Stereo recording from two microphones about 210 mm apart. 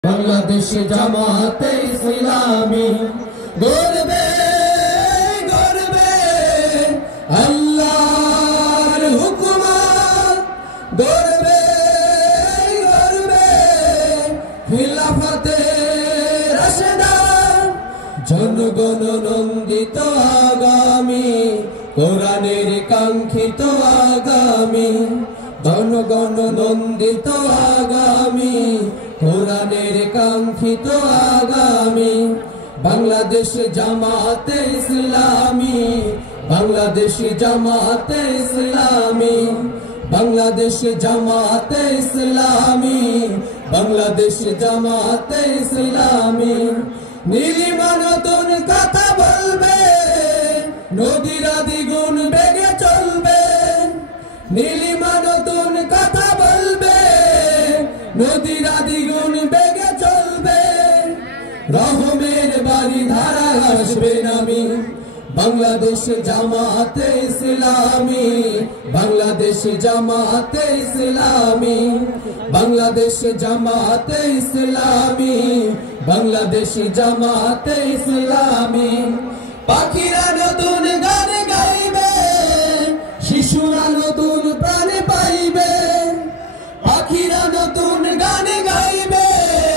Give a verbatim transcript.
বাংলাদেশ জামাতে ইসলামী গর্বে গর্বে আল্লাহর হুকুমত গর্বে গর্বে খিলাফতে রাশেদা জনগণ নন্দিত আগামী কোরআনের কাঙ্ক্ষিত আগামী জনগণ নন্দিত আগামী কোরআনের কাঙ্ক্ষিত আগামী বাংলাদেশ জামাতে ইসলামী বাংলাদেশ জামাতে ইসলামী বাংলাদেশ জামাতে ইসলামী বাংলাদেশ জামাতে ইসলামী নীলিমানতুন কথা বলবে নদীরা দ্বিগুণ বেগে চলবে নীলিমানতুন কথা বলবে নদীরা দ্বিগুণ বেগে চলবে রহমের বাড়ি ধারা আসবে নামি বাংলাদেশ জামাতে ইসলামী বাংলাদেশ জামাতে ইসলামী বাংলাদেশ জামাতে ইসলামী বাংলাদেশ জামাতে ইসলামী পাখিরা নতুন গান গাইবে শিশুরা নতুন প্রাণ পাইবে পাখিরা নতুন গান গাইবে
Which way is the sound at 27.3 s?
60° left (ahead or behind).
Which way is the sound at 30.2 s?
60° left (ahead or behind).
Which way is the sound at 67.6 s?
60° left (ahead or behind).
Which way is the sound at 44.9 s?
60° left (ahead or behind).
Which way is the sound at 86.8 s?
30° right (ahead or behind).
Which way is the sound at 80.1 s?
10° left (ahead or behind).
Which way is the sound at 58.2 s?
55° left (ahead or behind).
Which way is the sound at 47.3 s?
60° left (ahead or behind).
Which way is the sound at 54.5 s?
55° left (ahead or behind).